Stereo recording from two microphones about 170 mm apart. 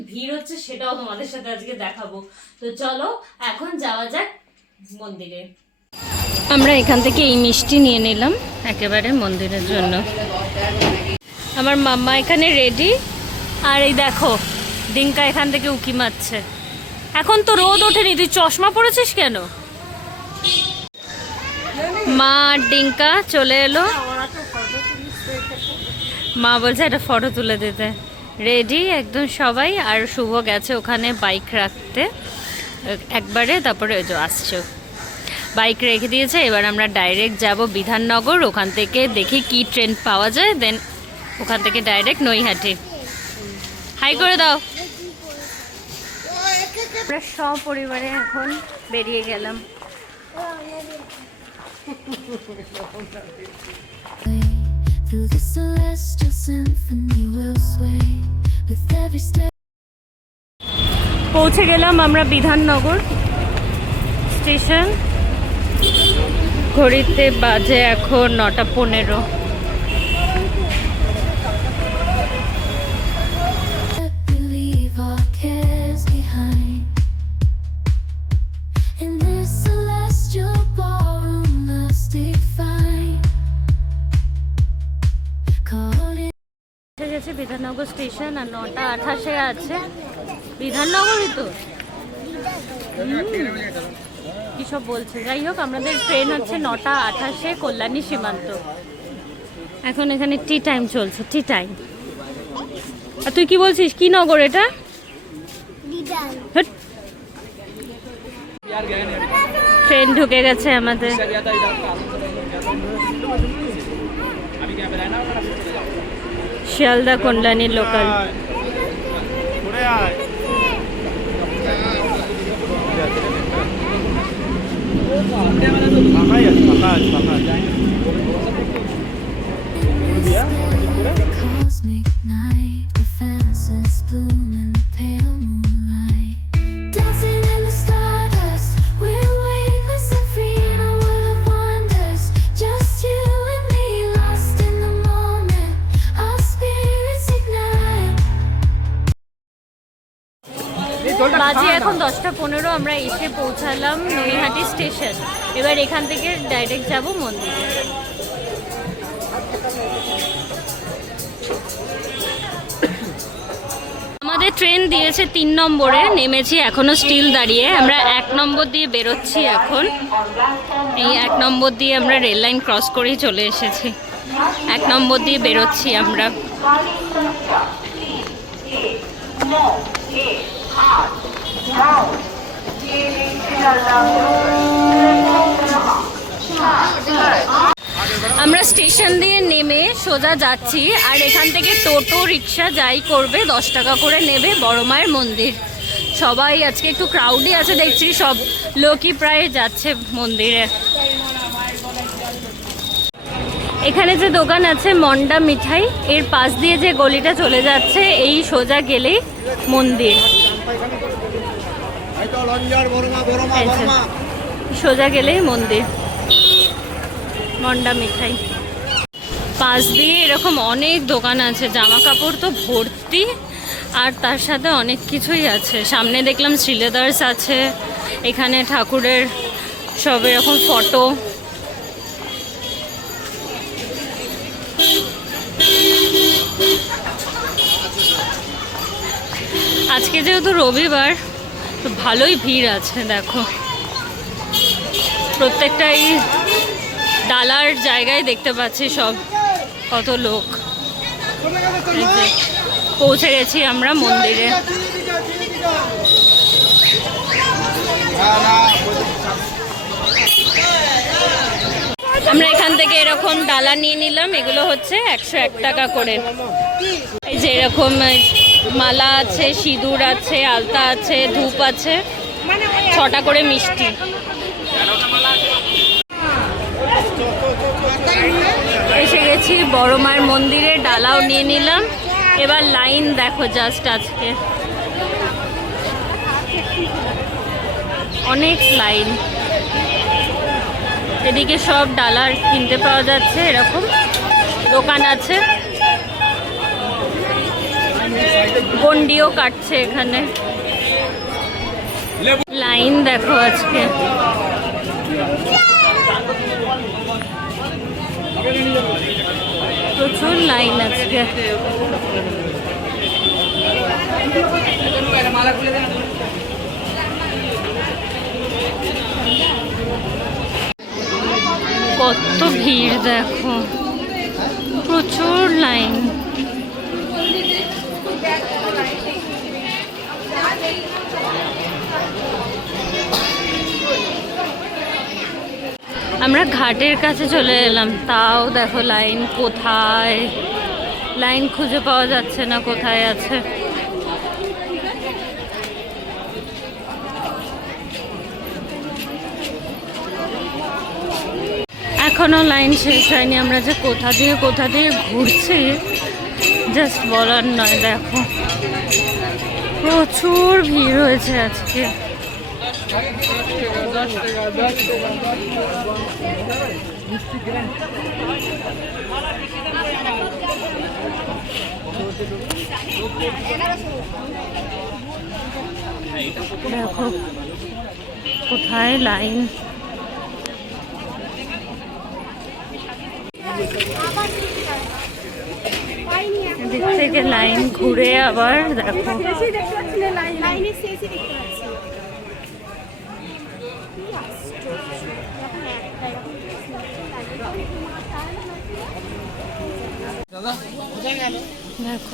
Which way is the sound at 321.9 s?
5° right (ahead or behind).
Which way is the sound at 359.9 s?
15° right (ahead or behind).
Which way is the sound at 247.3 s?
Centre (ahead or behind).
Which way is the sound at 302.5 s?
5° right (ahead or behind).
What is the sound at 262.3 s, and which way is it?
A woman's voice, 5° left (ahead or behind).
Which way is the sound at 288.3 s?
10° right (ahead or behind).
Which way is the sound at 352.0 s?
5° right (ahead or behind).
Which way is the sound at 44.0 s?
Centre (ahead or behind).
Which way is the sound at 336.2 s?
Centre (ahead or behind).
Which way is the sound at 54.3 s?
Centre (ahead or behind).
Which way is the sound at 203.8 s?
5° right (ahead or behind).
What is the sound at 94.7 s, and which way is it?
Speech, 5° right (ahead or behind).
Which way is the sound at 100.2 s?
Centre (ahead or behind).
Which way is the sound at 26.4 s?
5° left (ahead or behind).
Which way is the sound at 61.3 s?
15° right (ahead or behind).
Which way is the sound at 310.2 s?
5° right (ahead or behind).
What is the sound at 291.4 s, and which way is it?
A woman's voice, 5° right (ahead or behind).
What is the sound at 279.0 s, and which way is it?
A woman's voice, 15° right (ahead or behind).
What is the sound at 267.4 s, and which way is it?
A woman's voice, centre (ahead or behind).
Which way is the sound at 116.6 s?
Centre (ahead or behind).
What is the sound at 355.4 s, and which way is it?
Speech, 15° right (ahead or behind).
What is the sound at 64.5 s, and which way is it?
Speech, 15° right (ahead or behind).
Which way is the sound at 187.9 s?
10° right (ahead or behind).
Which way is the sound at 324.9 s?
Centre (ahead or behind).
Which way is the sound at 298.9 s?
10° right (ahead or behind).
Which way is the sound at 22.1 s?
5° left (ahead or behind).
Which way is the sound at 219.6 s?
10° right (ahead or behind).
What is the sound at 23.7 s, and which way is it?
Speech, 5° left (ahead or behind).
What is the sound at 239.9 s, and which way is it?
A woman's voice, 5° right (ahead or behind).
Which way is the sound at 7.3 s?
5° right (ahead or behind).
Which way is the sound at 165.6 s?
Centre (ahead or behind).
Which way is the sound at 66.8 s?
10° right (ahead or behind).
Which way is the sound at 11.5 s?
5° left (ahead or behind).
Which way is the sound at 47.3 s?
5° left (ahead or behind).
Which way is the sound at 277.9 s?
70° right (ahead or behind).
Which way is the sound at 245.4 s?
5° right (ahead or behind).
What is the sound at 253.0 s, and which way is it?
Speech, 5° right (ahead or behind).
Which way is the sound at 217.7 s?
5° right (ahead or behind).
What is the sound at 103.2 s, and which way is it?
Speech, 5° left (ahead or behind).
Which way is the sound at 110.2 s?
Centre (ahead or behind).